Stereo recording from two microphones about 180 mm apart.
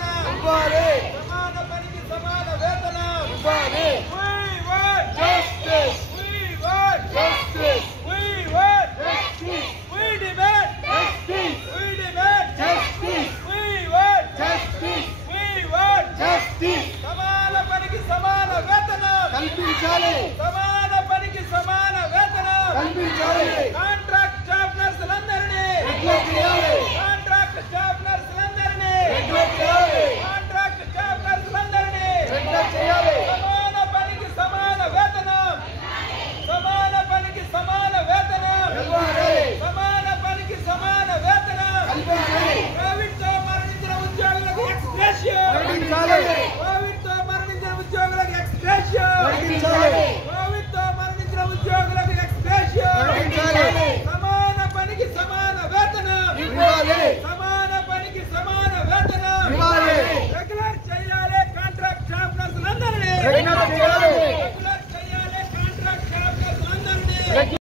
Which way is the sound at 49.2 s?
20° right (ahead or behind).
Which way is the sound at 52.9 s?
Centre (ahead or behind).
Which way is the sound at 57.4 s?
15° left (ahead or behind).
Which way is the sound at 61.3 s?
10° left (ahead or behind).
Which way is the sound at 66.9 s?
25° left (ahead or behind).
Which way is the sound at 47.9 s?
15° left (ahead or behind).